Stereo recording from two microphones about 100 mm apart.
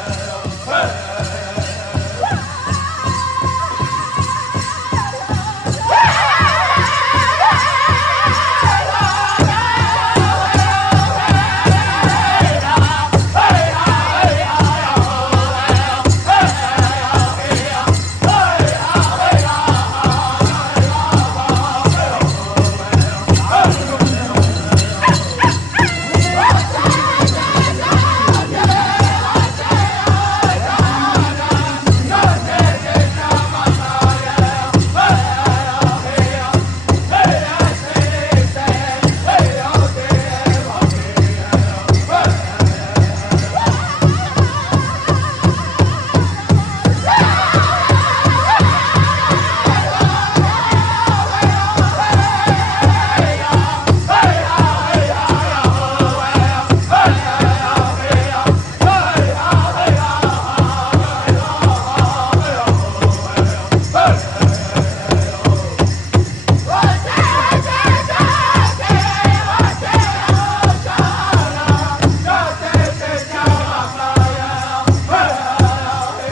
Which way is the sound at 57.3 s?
15° left (ahead or behind).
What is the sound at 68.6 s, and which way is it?
Music, centre (ahead or behind).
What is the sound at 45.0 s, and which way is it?
Music, 40° left (ahead or behind).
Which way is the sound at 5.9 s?
15° left (ahead or behind).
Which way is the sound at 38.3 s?
30° left (ahead or behind).